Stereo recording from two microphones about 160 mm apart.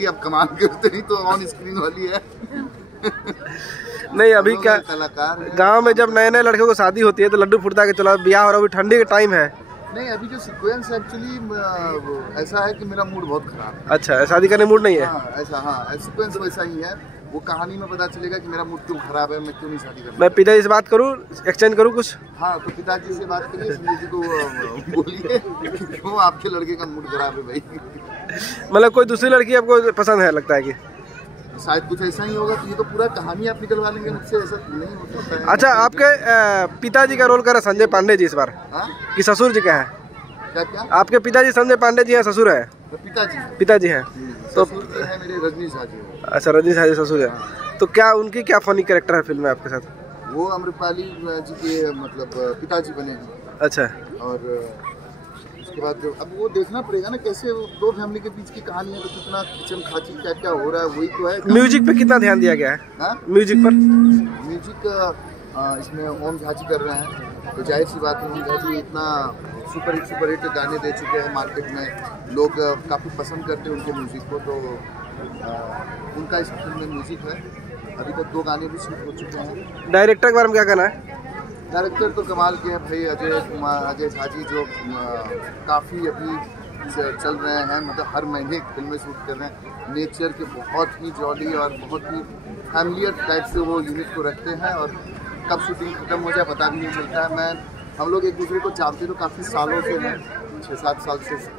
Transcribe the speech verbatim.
अब कमाल करते नहीं तो ऑन स्क्रीन वाली है। नहीं अभी क्या गांव में जब नए नए लड़कों को शादी होती है तो लड्डू फुटता के चला ब्याह और अभी ठंडी का टाइम है। नहीं अभी जो सीक्वेंस एक्चुअली ऐसा है कि मेरा मूड बहुत खराब है। अच्छा शादी करने मूड नहीं है? हाँ, ऐसा हाँ सीक्वेंस वैसा ही है। वो कहानी में पता चलेगा कि मेरा मूड क्यों खराब है, मैं क्यों नहीं शादी करना। मैं पिताजी से बात करूं, एक्सचेंज करूं कुछ? हाँ तो पिताजी से बात करिए, संजय जी को बोलिए क्यों आपके लड़के का मूड खराब है भाई। मतलब कोई दूसरी लड़की आपको पसंद है लगता है कि? शायद कुछ ऐसा ही होगा। ये तो पूरा कहानी आप निकलवा लेंगे मुझसे, ऐसा नहीं हो सकता है। अच्छा आपके पिताजी का रोल कर रहे संजय पांडे जी इस बार कि ससुर जी का है? क्या क्या? आपके पिताजी संजय पांडे जी हैं, ससुर है? पिताजी पिताजी हैं तो है मेरे रजनी झा जी। अच्छा रजनी झा जी ससुर है। तो क्या उनकी क्या फनी कैरेक्टर है फिल्म में आपके साथ? वो अमृतपाली जी के मतलब पिताजी बने हैं। अच्छा और उसके बाद अब वो देखना पड़ेगा ना कैसे दो फैमिली के बीच की कहानी है, तो कितना किचन खाची क्या क्या हो रहा है वही तो है। म्यूजिक पे कितना ध्यान दिया गया है? हाँ म्यूजिक पर म्यूजिक इसमें ओम झा जी कर रहे हैं तो जाहिर सी बात है ओम झा जी इतना सुपर हिट सुपर हिट गाने दे चुके हैं मार्केट में, लोग काफ़ी पसंद करते हैं उनके म्यूज़िक को, तो आ, उनका इस फिल्म में म्यूज़िक है। अभी तक दो गाने भी शूट हो चुके हैं। डायरेक्टर के बारे में क्या कहना है? डायरेक्टर तो कमाल के हैं भाई, अजय कुमार अजय झा जी जो काफ़ी अभी चल रहे हैं, मतलब हर महीने फिल्में शूट कर रहे हैं। नेचर के बहुत ही जॉली और बहुत ही फैमिलियर टाइप से वो यूनिट को रखते हैं और कब शूटिंग खत्म हो जाए पता भी नहीं चलता है। मैं हम लोग एक दूसरे को जानते तो काफ़ी सालों से हैं, छः सात साल से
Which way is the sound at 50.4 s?
35° left (ahead or behind).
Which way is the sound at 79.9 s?
10° right (ahead or behind).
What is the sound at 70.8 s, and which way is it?
Speech, 35° left (ahead or behind).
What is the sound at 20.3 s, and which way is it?
Speech, 5° left (ahead or behind).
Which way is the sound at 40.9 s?
5° left (ahead or behind).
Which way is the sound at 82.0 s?
30° left (ahead or behind).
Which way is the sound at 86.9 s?
35° left (ahead or behind).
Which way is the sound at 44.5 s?
5° left (ahead or behind).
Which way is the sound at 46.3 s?
10° left (ahead or behind).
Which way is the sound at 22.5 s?
35° left (ahead or behind).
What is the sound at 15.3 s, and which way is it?
Speech, 35° left (ahead or behind).